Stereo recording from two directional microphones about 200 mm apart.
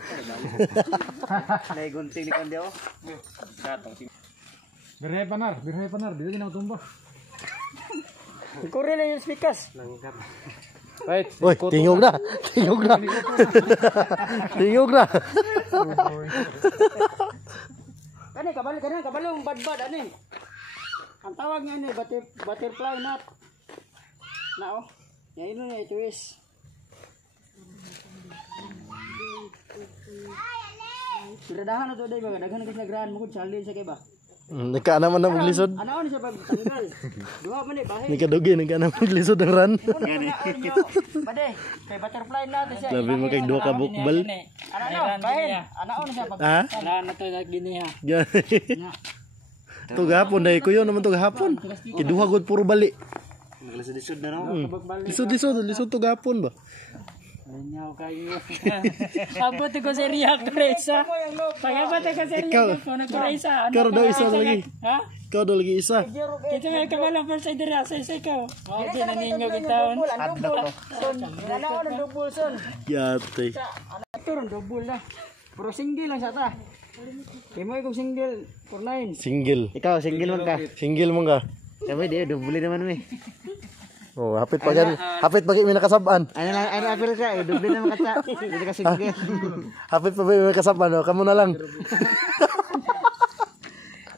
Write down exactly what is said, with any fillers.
Naigunting ni Kandi ako. Birhay panar, birhay panar, dito na matumba. Ikuri na yung spikas. Right. Uy, tingog na. Tingog na. Tingog na. Kani, kabalo ka na, kabalong bad-bad, ani. Ang tawag nga ni, butter, butterfly knot. Na o, yan yun na, twist. Piradahan na to, day ba? Daghan na kasi nagrahan mo kung challenge sa kaya ba? Nika naman na maglisod. Ano ni sa pagtanggal? Duha man ni bahay. Nika dugi nika na maglisod ng ran. Bade, kay butterfly na to siya. Labi mo kay duha ka bukbal. Ano no? Bahin. Ano ni sa pag? Ana na to gini ha. To gahapon dai ko yon naman to gahapon. Kay duha gud puro bali. Naglisod-lisod na no. Lisod-lisod, lisod to gahapon ba? Nyaw kayo. Ako to ko seriya Teresa. Pagapa to ko seriya ko na Teresa. Karo daw isa lagi. Ha? Kau daw lagi isa. Kita may kabalang first side dira sa isa ko. Okay na ningo gitaon. Adlo ko. Ana on double son. Yate. Turon double na. Pero single lang sa ta. Kimo ikong single for nine. Single. Ikaw single man ka. Single mo ka. Kami dia double naman mi. Oh, hapit pa yan. Hapit pa kami nakasabaan. Ano lang, ano apil ka, eh, doble na makasa. Hindi ka single. Hapit pa kami nakasabaan, oh. Kamu na lang.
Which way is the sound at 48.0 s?
25° right (ahead or behind).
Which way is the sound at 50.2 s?
30° right (ahead or behind).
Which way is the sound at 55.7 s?
55° right (ahead or behind).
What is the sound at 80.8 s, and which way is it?
Speech, 30° right (ahead or behind).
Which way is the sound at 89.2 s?
20° right (ahead or behind).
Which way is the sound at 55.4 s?
25° right (ahead or behind).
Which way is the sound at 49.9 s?
40° right (ahead or behind).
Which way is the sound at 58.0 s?
45° right (ahead or behind).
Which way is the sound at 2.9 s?
40° left (ahead or behind).